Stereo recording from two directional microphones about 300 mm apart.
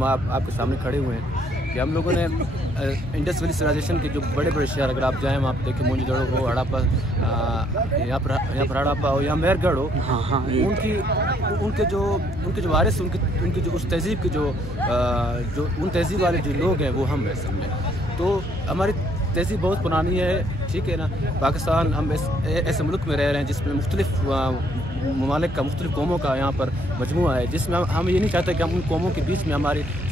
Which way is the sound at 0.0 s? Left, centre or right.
Centre.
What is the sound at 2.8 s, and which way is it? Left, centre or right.
Speech, centre.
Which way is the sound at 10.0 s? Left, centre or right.
Centre.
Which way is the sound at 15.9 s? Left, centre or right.
Centre.